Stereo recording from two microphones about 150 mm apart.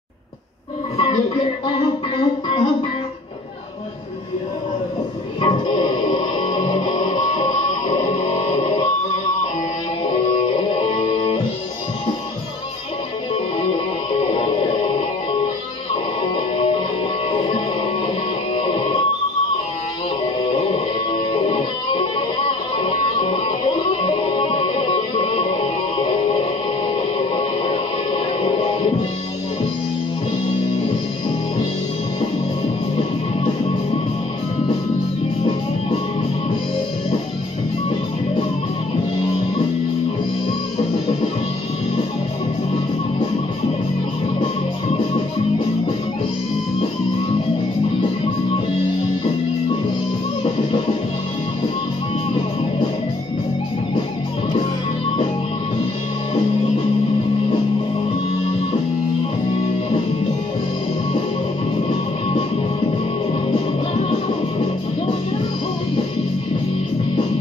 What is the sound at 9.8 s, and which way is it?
Music, 35° left (ahead or behind).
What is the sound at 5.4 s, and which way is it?
Music, 30° left (ahead or behind).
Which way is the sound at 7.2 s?
50° left (ahead or behind).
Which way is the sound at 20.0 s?
35° left (ahead or behind).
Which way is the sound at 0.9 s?
40° left (ahead or behind).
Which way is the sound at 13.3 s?
35° left (ahead or behind).